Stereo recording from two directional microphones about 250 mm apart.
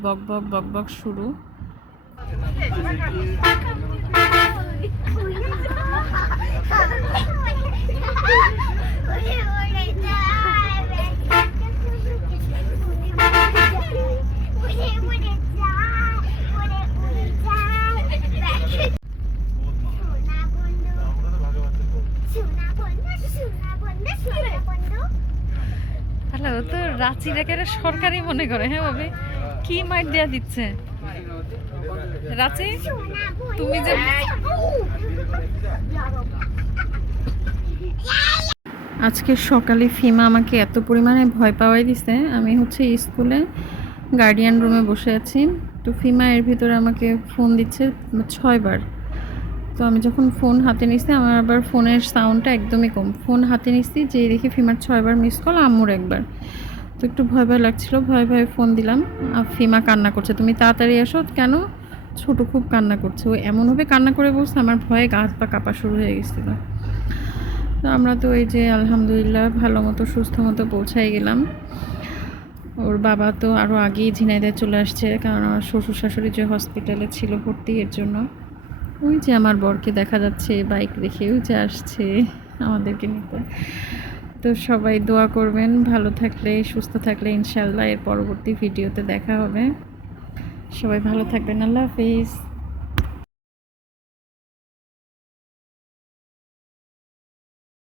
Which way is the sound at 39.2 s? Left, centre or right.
Right.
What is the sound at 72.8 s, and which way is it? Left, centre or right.
Speech, right.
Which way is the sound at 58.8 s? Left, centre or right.
Right.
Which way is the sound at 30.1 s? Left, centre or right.
Centre.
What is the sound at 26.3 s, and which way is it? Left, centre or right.
Speech, centre.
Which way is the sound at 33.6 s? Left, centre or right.
Left.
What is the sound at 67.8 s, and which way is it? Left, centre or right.
Speech, right.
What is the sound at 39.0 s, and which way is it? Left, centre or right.
Speech, right.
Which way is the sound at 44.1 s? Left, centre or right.
Right.